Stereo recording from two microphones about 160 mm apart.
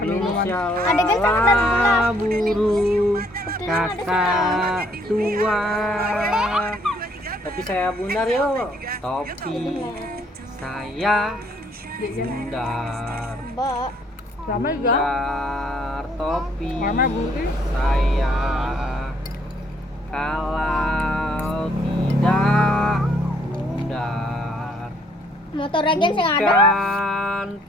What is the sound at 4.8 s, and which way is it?
Speech, 70° right (ahead or behind).